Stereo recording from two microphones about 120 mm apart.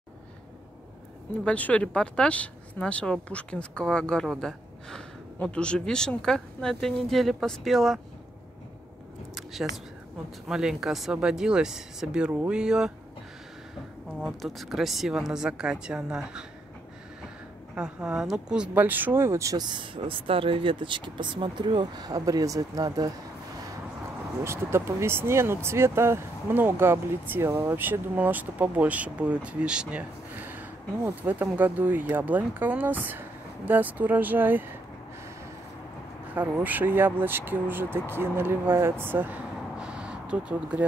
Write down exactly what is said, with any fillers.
Небольшой репортаж с нашего пушкинского огорода. Вот уже вишенка на этой неделе поспела. Сейчас вот маленько освободилась, соберу ее. Вот тут красиво на закате она. Ага, ну куст большой, вот сейчас старые веточки посмотрю, обрезать надо. Что-то по весне, ну цвета много облетело. Вообще думала, что побольше будет вишня. Ну вот в этом году и яблонька у нас даст урожай. Хорошие яблочки уже такие наливаются. Тут вот грязь.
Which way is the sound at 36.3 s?
15° right (ahead or behind).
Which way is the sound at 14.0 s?
5° left (ahead or behind).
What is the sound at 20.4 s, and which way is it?
Speech, 45° right (ahead or behind).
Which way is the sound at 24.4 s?
20° right (ahead or behind).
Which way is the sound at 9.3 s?
Centre (ahead or behind).